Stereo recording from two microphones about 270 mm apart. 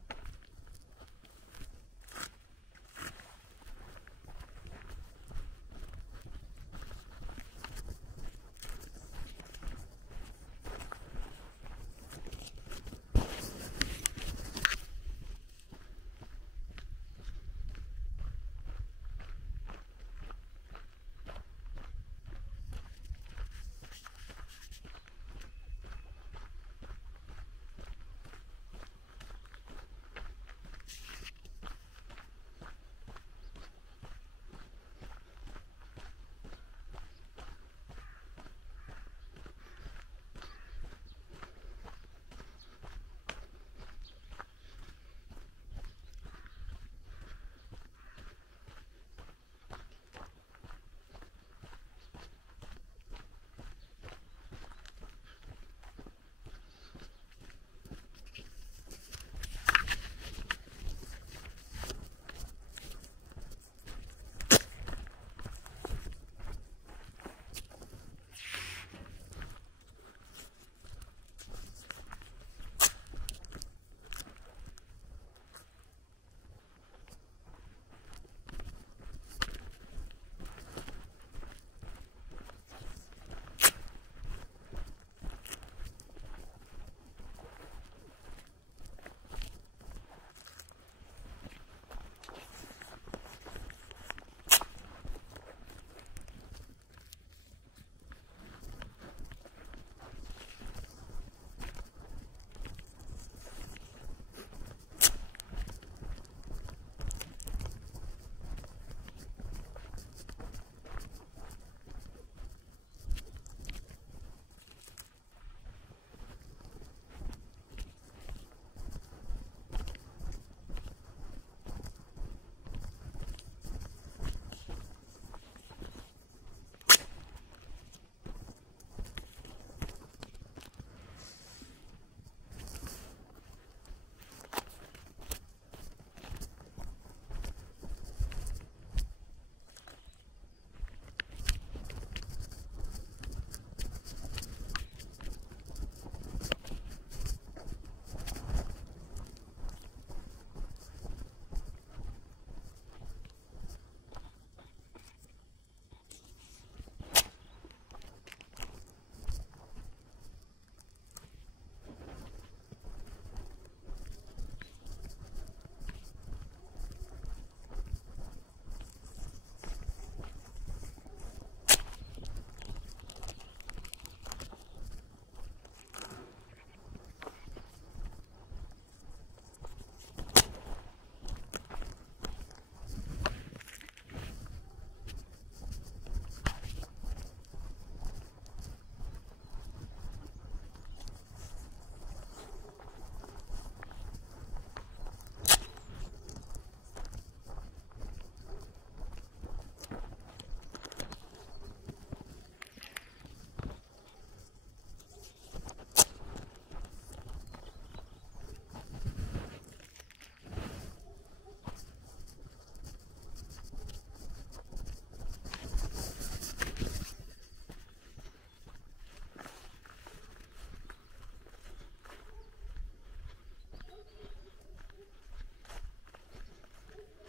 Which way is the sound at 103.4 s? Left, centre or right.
Centre.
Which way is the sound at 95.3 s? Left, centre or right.
Centre.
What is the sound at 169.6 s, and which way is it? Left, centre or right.
Walk, centre.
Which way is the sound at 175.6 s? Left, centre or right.
Centre.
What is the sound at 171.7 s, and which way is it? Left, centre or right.
Whip, centre.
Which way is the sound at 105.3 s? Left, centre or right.
Right.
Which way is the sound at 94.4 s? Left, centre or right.
Centre.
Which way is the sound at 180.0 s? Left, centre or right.
Centre.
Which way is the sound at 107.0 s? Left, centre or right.
Centre.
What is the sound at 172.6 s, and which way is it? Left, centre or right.
Pigeon, centre.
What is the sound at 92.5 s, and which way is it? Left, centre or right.
Walk, centre.